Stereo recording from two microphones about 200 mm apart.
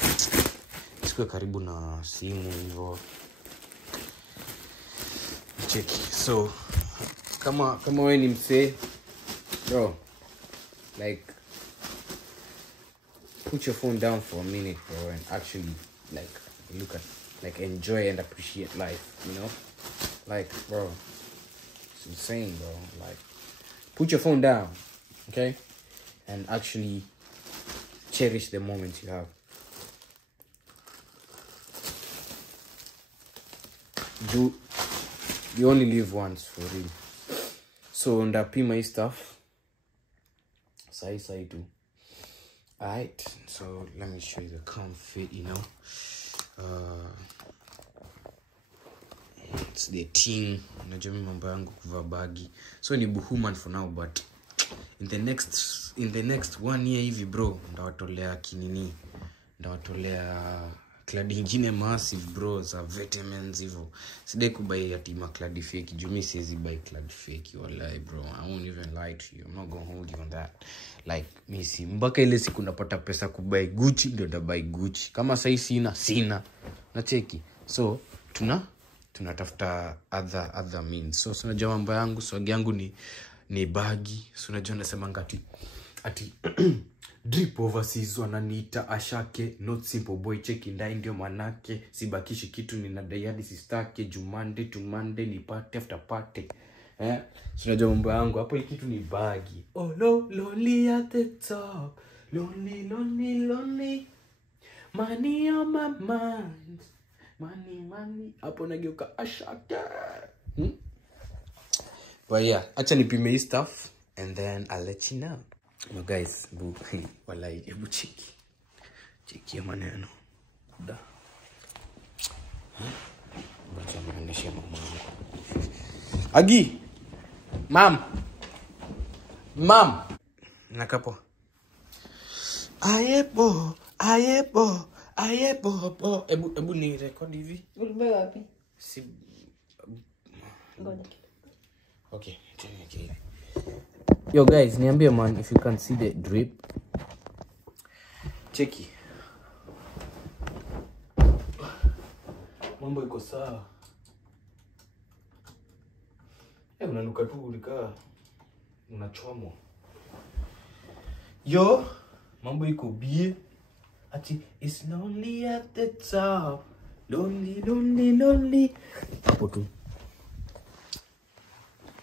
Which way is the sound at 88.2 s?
5° right (ahead or behind).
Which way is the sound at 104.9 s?
Centre (ahead or behind).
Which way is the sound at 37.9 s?
10° right (ahead or behind).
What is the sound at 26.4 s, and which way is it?
Speech, 15° right (ahead or behind).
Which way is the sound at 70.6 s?
Centre (ahead or behind).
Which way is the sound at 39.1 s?
Centre (ahead or behind).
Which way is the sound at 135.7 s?
25° right (ahead or behind).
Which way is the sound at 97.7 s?
Centre (ahead or behind).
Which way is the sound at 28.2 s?
10° right (ahead or behind).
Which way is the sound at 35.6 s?
15° right (ahead or behind).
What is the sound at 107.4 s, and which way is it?
Speech, 5° right (ahead or behind).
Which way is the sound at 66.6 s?
30° right (ahead or behind).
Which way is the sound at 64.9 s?
20° right (ahead or behind).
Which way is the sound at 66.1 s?
20° right (ahead or behind).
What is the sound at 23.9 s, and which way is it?
Speech, 10° right (ahead or behind).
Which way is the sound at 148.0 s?
Centre (ahead or behind).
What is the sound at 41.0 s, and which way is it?
Speech, 15° right (ahead or behind).